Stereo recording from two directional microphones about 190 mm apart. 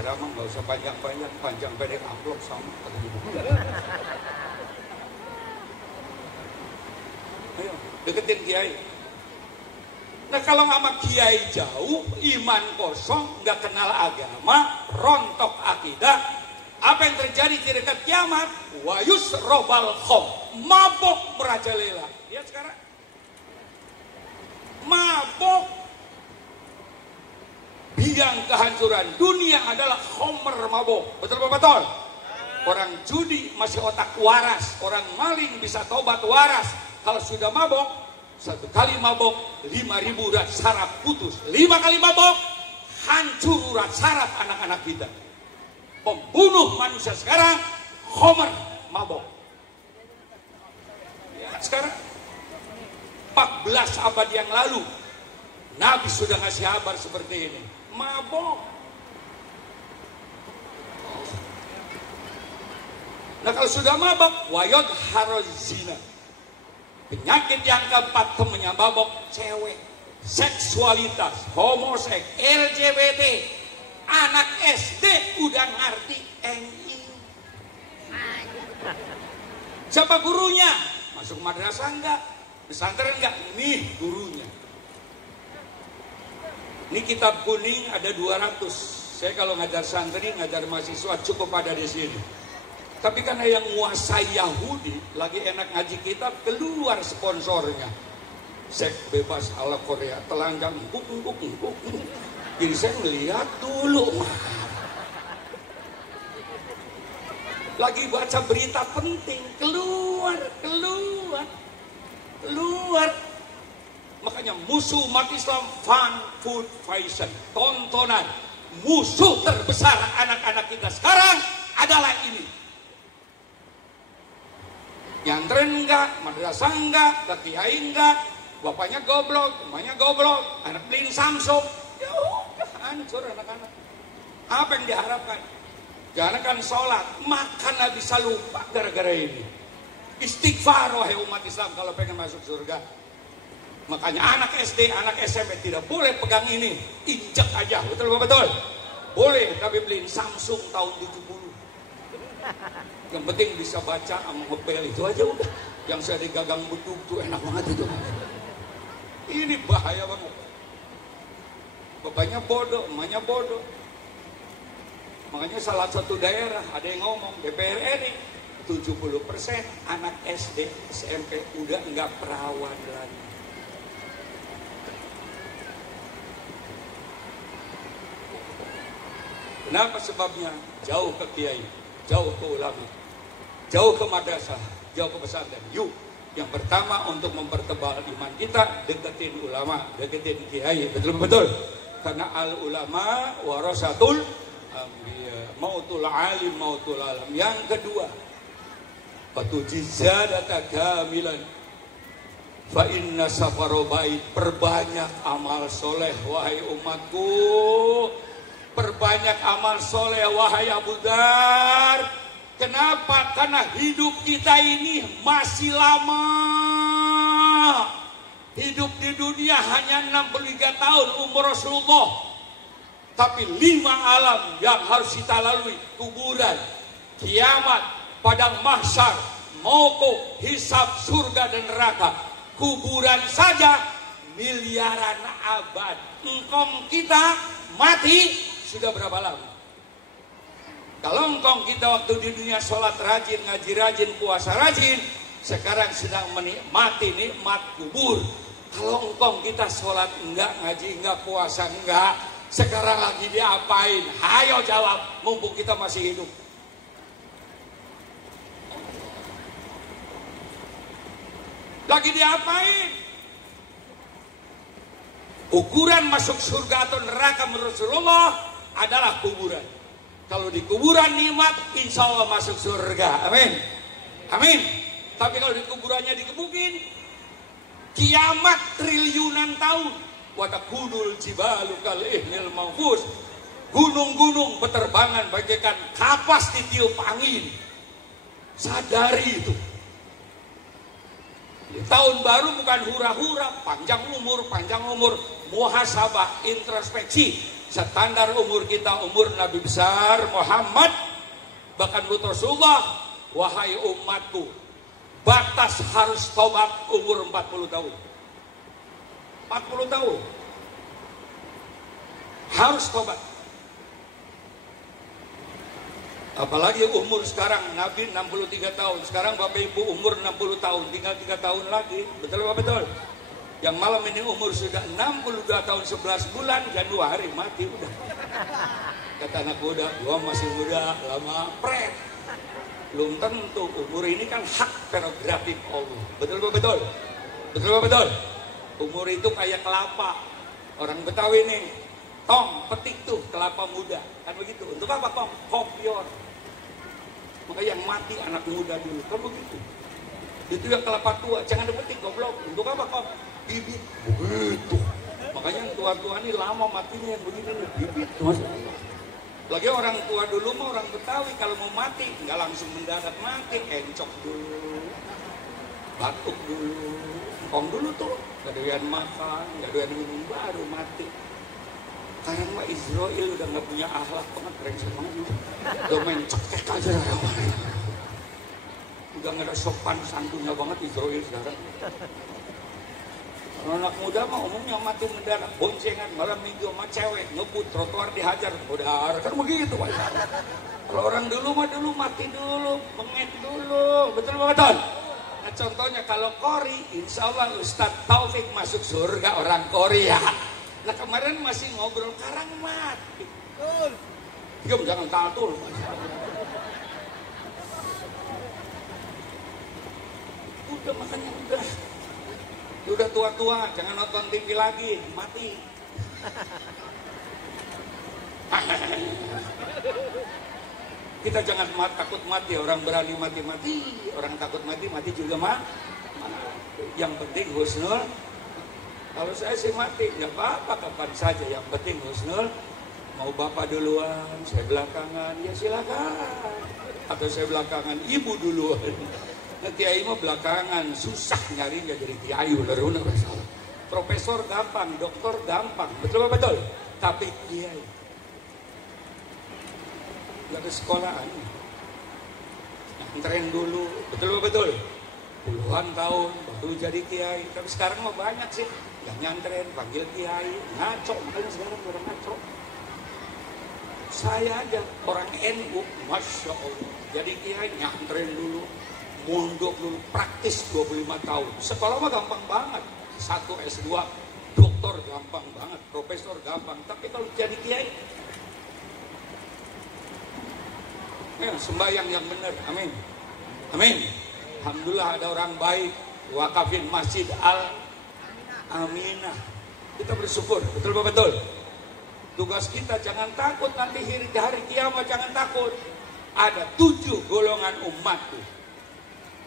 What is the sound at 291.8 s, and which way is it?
A man's voice, 15° right (ahead or behind).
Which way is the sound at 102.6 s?
15° right (ahead or behind).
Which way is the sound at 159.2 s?
15° right (ahead or behind).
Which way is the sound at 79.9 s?
15° right (ahead or behind).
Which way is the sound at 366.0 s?
15° right (ahead or behind).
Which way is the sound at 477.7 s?
15° right (ahead or behind).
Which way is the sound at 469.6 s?
15° right (ahead or behind).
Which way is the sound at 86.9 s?
15° right (ahead or behind).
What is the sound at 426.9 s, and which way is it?
A man's voice, 15° right (ahead or behind).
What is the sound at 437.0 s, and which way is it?
A man's voice, 15° right (ahead or behind).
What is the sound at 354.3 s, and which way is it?
A man's voice, 15° right (ahead or behind).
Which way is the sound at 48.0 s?
15° right (ahead or behind).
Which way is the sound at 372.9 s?
15° right (ahead or behind).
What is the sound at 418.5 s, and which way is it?
A man's voice, 15° right (ahead or behind).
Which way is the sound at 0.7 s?
15° right (ahead or behind).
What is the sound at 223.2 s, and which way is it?
A man's voice, 15° right (ahead or behind).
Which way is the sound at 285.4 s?
15° right (ahead or behind).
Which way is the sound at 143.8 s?
15° right (ahead or behind).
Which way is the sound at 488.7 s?
15° right (ahead or behind).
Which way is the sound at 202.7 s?
15° right (ahead or behind).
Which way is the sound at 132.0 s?
15° right (ahead or behind).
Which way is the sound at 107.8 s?
15° right (ahead or behind).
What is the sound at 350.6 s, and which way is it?
A man's voice, 15° right (ahead or behind).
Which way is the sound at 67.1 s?
15° right (ahead or behind).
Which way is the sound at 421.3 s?
15° right (ahead or behind).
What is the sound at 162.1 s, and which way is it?
A man's voice, 15° right (ahead or behind).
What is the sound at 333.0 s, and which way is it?
A man's voice, 15° right (ahead or behind).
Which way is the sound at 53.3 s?
15° right (ahead or behind).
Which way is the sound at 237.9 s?
15° right (ahead or behind).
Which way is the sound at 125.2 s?
15° right (ahead or behind).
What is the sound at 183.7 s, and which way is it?
A man's voice, 15° right (ahead or behind).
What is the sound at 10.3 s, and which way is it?
A man's voice, 15° right (ahead or behind).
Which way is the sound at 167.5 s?
15° right (ahead or behind).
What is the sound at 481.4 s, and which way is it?
A man's voice, 15° right (ahead or behind).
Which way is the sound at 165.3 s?
15° right (ahead or behind).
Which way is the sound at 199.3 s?
15° right (ahead or behind).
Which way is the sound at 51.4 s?
15° right (ahead or behind).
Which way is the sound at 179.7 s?
15° right (ahead or behind).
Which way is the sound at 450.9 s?
15° right (ahead or behind).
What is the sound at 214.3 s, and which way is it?
A man's voice, 15° right (ahead or behind).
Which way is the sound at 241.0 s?
15° right (ahead or behind).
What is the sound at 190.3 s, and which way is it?
A man's voice, 15° right (ahead or behind).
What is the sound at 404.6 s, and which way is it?
A man's voice, 15° right (ahead or behind).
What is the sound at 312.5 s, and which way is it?
A man's voice, 15° right (ahead or behind).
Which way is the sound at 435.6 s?
15° right (ahead or behind).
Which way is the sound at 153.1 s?
15° right (ahead or behind).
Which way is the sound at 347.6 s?
15° right (ahead or behind).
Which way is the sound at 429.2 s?
15° right (ahead or behind).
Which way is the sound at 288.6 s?
15° right (ahead or behind).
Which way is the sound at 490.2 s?
15° right (ahead or behind).